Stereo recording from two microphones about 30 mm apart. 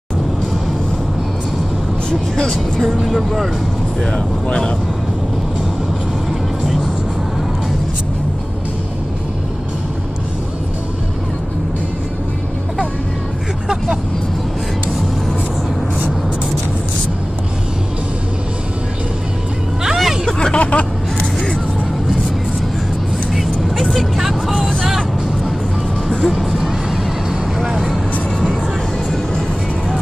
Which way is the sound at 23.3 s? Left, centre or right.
Centre.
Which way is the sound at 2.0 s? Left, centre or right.
Left.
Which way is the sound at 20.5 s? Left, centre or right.
Left.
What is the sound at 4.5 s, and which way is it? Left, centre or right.
Speech, left.